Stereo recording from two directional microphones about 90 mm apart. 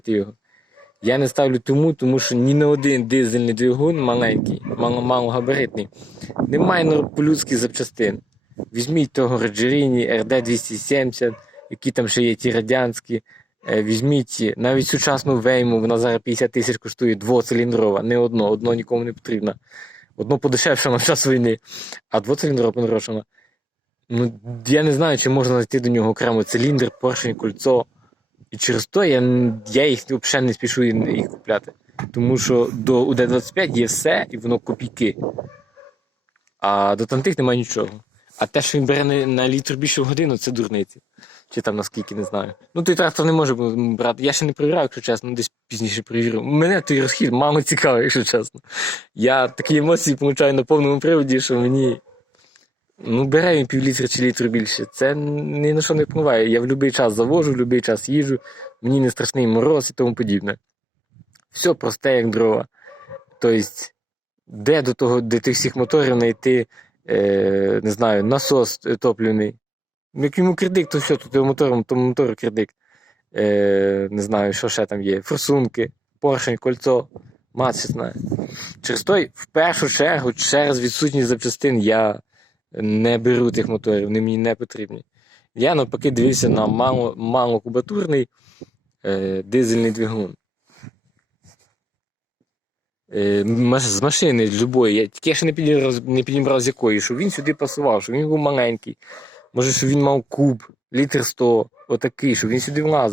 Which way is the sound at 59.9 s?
60° left (ahead or behind).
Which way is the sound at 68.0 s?
30° left (ahead or behind).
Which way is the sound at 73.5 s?
20° left (ahead or behind).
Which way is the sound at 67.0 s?
30° left (ahead or behind).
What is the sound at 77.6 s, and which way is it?
Speech, 45° left (ahead or behind).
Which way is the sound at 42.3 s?
35° left (ahead or behind).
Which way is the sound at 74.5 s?
40° left (ahead or behind).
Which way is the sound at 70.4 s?
35° left (ahead or behind).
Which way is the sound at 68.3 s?
45° left (ahead or behind).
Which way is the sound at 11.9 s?
15° left (ahead or behind).